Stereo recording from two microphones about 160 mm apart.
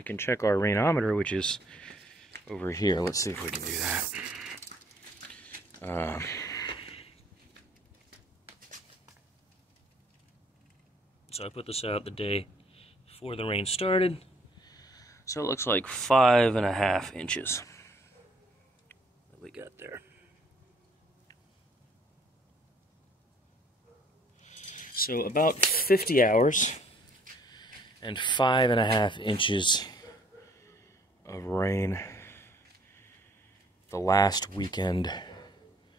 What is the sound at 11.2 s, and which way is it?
Speech, 40° left (ahead or behind).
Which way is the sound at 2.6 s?
25° left (ahead or behind).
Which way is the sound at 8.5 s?
55° right (ahead or behind).